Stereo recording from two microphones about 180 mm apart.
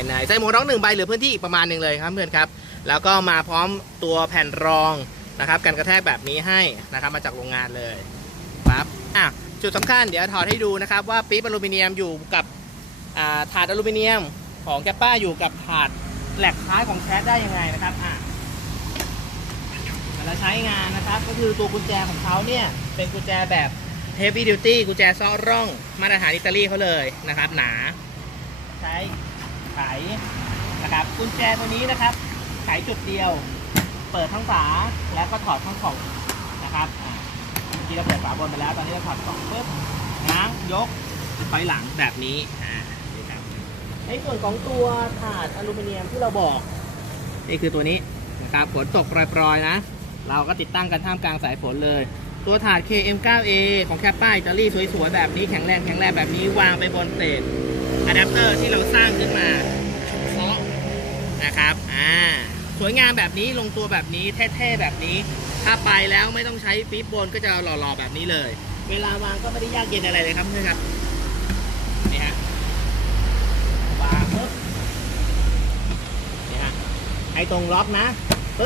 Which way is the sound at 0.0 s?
20° left (ahead or behind).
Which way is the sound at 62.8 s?
60° left (ahead or behind).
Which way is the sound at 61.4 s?
60° left (ahead or behind).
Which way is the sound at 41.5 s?
50° left (ahead or behind).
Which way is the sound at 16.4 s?
65° left (ahead or behind).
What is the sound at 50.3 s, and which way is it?
Speech, 55° left (ahead or behind).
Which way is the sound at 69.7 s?
50° left (ahead or behind).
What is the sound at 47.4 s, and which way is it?
Speech, 60° left (ahead or behind).